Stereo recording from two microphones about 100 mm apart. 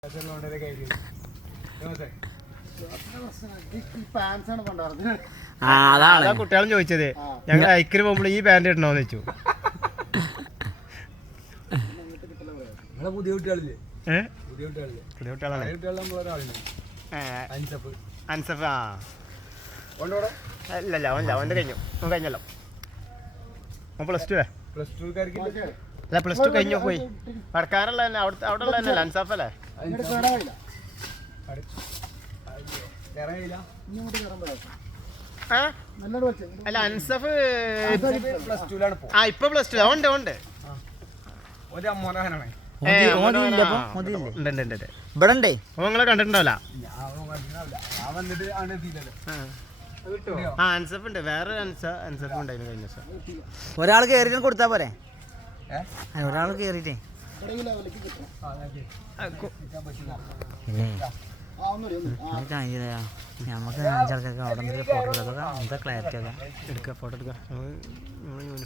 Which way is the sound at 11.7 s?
60° right (ahead or behind).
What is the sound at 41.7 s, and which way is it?
A man's voice, 5° left (ahead or behind).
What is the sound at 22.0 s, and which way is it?
Speech, 15° right (ahead or behind).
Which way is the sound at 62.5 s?
25° right (ahead or behind).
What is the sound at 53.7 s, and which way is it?
A man's voice, 30° right (ahead or behind).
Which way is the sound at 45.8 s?
Centre (ahead or behind).